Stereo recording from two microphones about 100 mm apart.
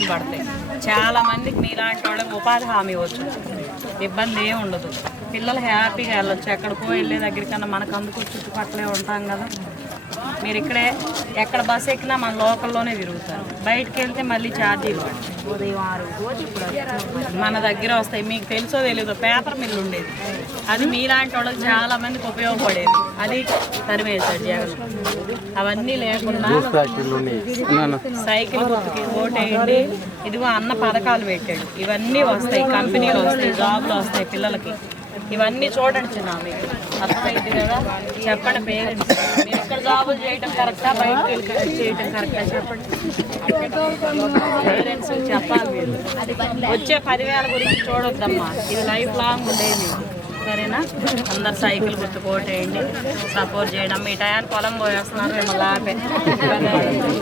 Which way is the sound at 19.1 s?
5° left (ahead or behind).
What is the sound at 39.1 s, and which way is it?
Speech, 35° right (ahead or behind).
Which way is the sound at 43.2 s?
35° left (ahead or behind).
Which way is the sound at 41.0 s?
35° left (ahead or behind).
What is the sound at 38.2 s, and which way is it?
Speech, 10° left (ahead or behind).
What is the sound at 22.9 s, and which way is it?
Speech, 30° right (ahead or behind).